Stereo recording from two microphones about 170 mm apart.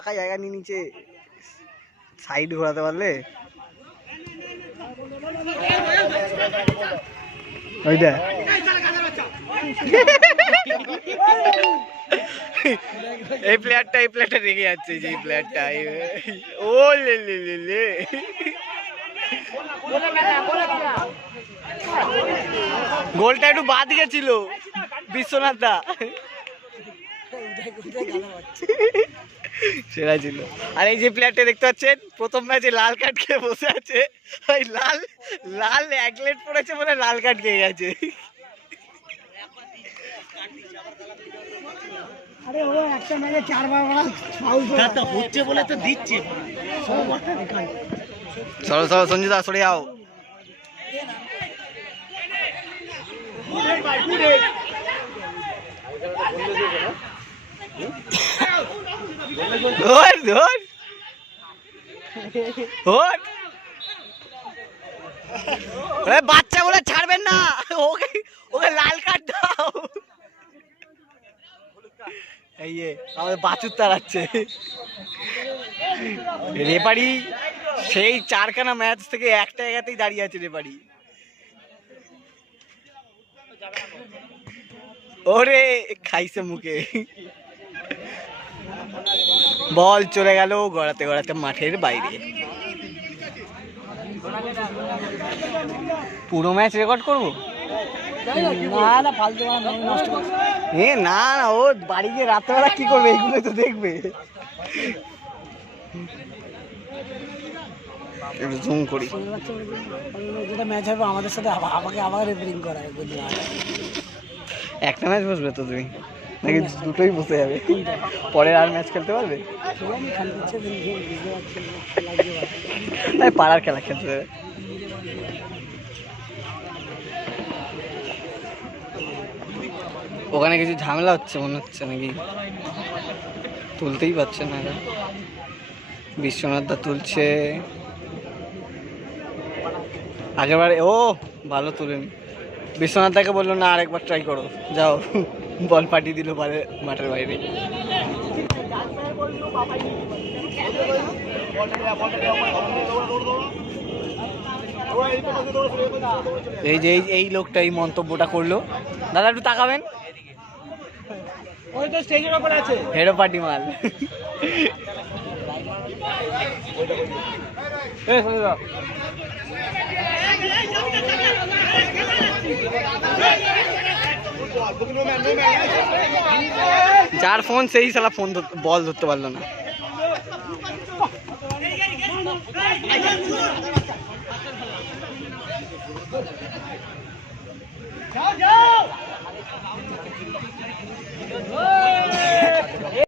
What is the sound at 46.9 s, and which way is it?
Speech, 65° left (ahead or behind).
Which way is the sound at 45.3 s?
90° left.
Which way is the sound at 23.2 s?
Centre (ahead or behind).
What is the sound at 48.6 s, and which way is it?
Speech, 5° left (ahead or behind).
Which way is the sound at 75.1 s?
5° left (ahead or behind).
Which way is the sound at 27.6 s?
30° left (ahead or behind).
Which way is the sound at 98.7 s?
30° left (ahead or behind).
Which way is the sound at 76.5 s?
10° right (ahead or behind).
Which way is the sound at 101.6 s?
10° left (ahead or behind).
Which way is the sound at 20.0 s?
30° left (ahead or behind).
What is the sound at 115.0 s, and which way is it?
A man's voice, 15° left (ahead or behind).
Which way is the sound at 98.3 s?
15° left (ahead or behind).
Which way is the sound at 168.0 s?
30° right (ahead or behind).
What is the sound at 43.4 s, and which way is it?
Speech, 70° left (ahead or behind).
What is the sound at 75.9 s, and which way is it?
Chatter, 5° right (ahead or behind).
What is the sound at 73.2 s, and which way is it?
A man's voice, 10° right (ahead or behind).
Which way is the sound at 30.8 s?
30° left (ahead or behind).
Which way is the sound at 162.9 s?
10° right (ahead or behind).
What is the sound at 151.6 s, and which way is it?
A man's voice, 25° right (ahead or behind).